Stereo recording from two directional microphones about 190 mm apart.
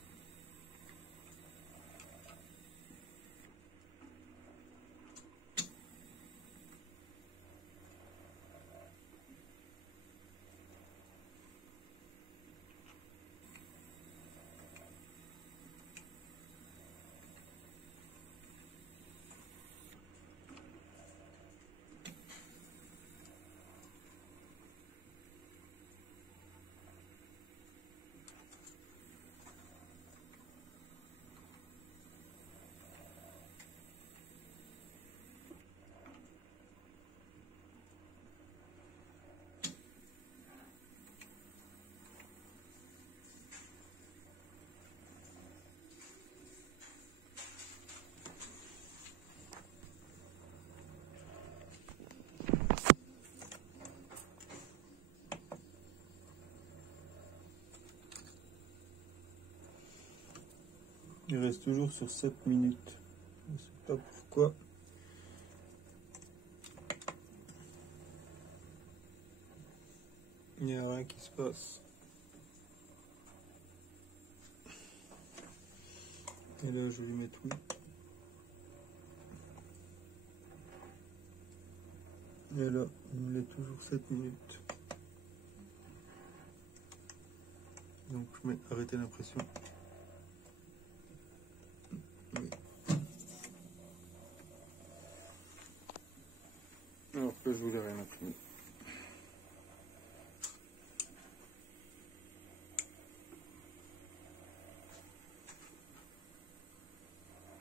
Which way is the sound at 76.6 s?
20° left (ahead or behind).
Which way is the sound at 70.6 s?
15° left (ahead or behind).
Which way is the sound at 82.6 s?
15° left (ahead or behind).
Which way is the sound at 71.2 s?
5° right (ahead or behind).